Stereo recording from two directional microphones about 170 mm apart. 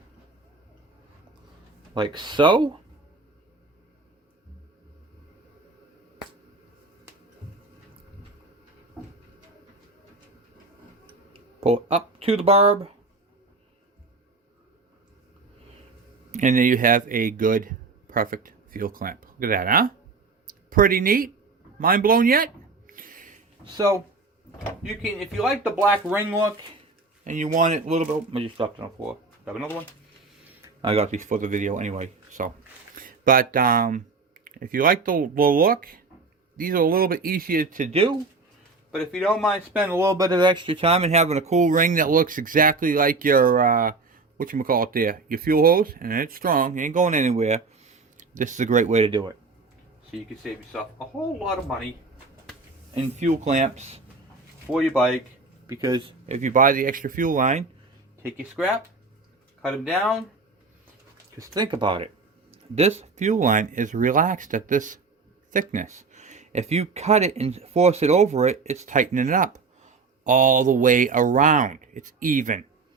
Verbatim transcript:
like so. Pull it up to the barb. And then you have a good, perfect fuel clamp. Look at that, huh? Pretty neat. Mind blown yet? So, you can, if you like the black ring look, and you want it a little bit, I just dropped it on the floor. Grab another one. I got these for the video anyway, so. But, um, if you like the, the look, these are a little bit easier to do. But if you don't mind spending a little bit of extra time and having a cool ring that looks exactly like your, uh, whatchamacallit there, your fuel hose, and it's strong, it ain't going anywhere, this is a great way to do it. So you can save yourself a whole lot of money in fuel clamps for your bike, because if you buy the extra fuel line, take your scrap, cut them down, just think about it. This fuel line is relaxed at this thickness. If you cut it and force it over it, it's tightening it up all the way around. It's even.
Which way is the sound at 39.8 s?
15° right (ahead or behind).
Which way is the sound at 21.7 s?
60° right (ahead or behind).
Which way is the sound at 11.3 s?
35° right (ahead or behind).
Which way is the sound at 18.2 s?
55° right (ahead or behind).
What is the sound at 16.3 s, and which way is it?
A man's voice, 45° right (ahead or behind).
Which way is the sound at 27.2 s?
50° right (ahead or behind).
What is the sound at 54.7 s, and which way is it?
Speech, 5° right (ahead or behind).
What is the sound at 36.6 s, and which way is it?
Speech, 55° right (ahead or behind).